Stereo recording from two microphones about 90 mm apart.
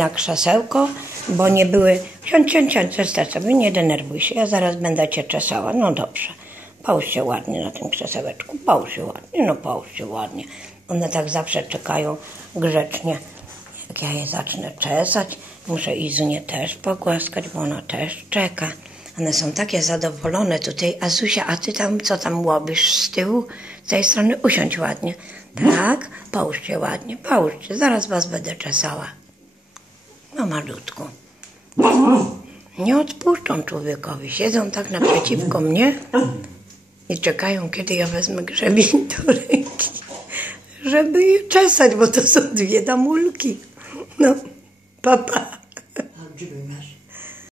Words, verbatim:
na krzesełko, bo nie były... Ciąć, ciąć, ciąć, zostaw sobie, nie denerwuj się, ja zaraz będę cię czesała. No dobrze, połóż się ładnie na tym krzesełeczku, połóż się ładnie, no połóż się ładnie. One tak zawsze czekają grzecznie. Jak ja je zacznę czesać, muszę Izunię też pogłaskać, bo ona też czeka. One są takie zadowolone tutaj. A Zuzia, a ty tam, co tam łobisz z tyłu? Z tej strony usiądź ładnie. Tak? Połóż się ładnie, połóż się. Zaraz was będę czesała. No malutku. Nie odpuszczą człowiekowi. Siedzą tak naprzeciwko mnie i czekają, kiedy ja wezmę grzebień do ręki, żeby je czesać, bo to są dwie damulki. No, papa. Pa.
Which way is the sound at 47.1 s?
25° right (ahead or behind).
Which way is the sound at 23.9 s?
10° right (ahead or behind).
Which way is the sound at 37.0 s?
15° right (ahead or behind).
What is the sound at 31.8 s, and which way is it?
Dog, 25° right (ahead or behind).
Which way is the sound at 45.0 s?
20° right (ahead or behind).